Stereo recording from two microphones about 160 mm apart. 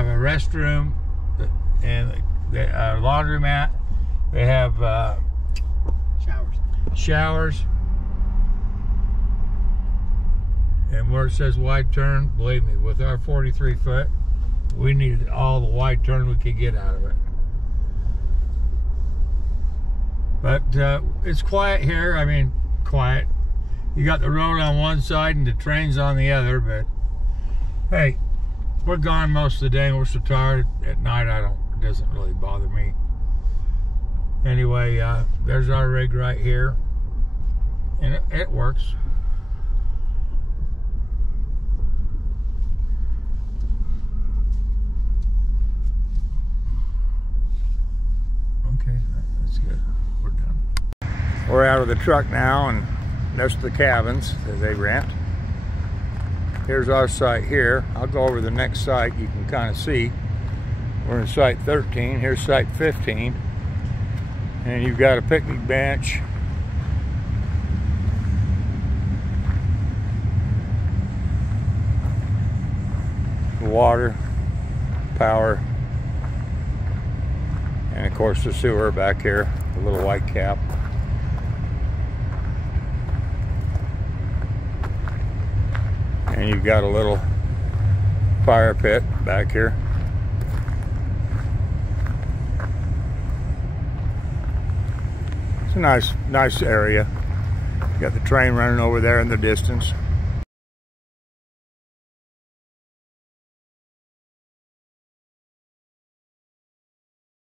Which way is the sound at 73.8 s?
5° left (ahead or behind).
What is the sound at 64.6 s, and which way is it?
Speech, centre (ahead or behind).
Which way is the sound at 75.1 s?
10° left (ahead or behind).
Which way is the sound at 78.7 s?
5° left (ahead or behind).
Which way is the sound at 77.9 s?
15° left (ahead or behind).